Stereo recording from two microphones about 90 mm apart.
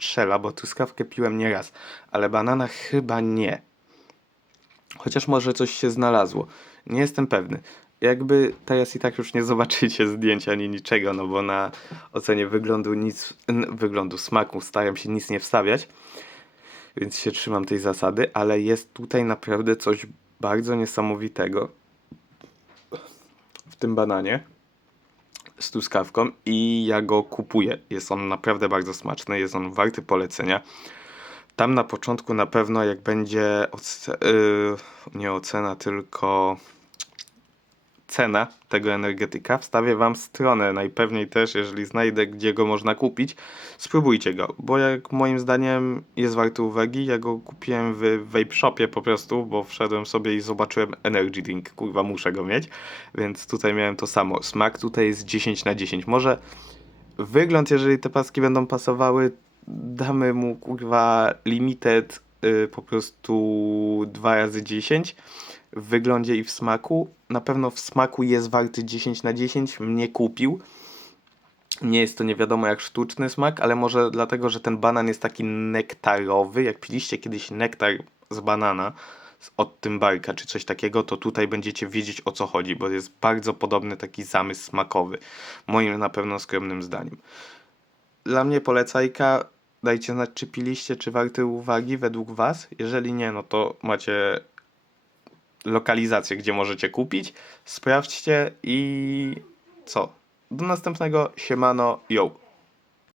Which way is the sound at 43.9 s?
10° left (ahead or behind).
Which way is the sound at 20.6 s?
20° right (ahead or behind).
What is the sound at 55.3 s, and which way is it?
Speech, centre (ahead or behind).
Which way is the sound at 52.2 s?
5° left (ahead or behind).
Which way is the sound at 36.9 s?
5° right (ahead or behind).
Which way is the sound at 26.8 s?
10° right (ahead or behind).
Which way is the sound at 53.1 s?
10° right (ahead or behind).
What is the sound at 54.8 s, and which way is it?
Speech, 20° right (ahead or behind).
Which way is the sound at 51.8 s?
5° right (ahead or behind).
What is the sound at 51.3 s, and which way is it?
Speech, 5° left (ahead or behind).